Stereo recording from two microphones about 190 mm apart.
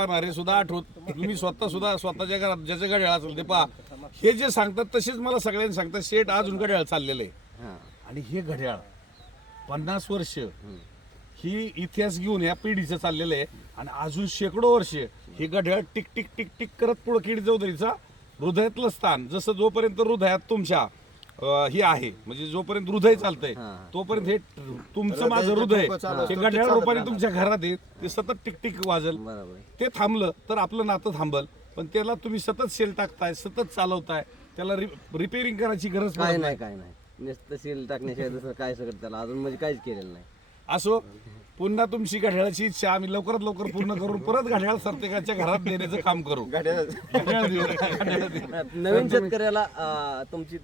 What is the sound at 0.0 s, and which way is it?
Speech, 30° right (ahead or behind).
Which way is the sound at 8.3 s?
25° right (ahead or behind).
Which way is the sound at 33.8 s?
30° right (ahead or behind).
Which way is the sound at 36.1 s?
15° right (ahead or behind).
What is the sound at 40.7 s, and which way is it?
A man's voice, 35° right (ahead or behind).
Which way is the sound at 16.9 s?
30° right (ahead or behind).